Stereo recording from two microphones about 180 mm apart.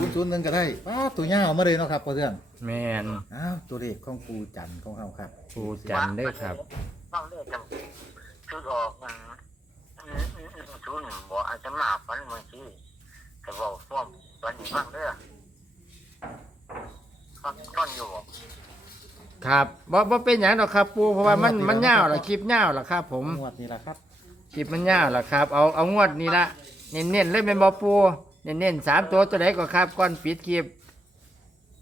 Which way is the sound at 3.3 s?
15° left (ahead or behind).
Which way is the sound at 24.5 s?
5° right (ahead or behind).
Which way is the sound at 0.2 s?
20° left (ahead or behind).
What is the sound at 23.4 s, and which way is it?
Speech, 25° left (ahead or behind).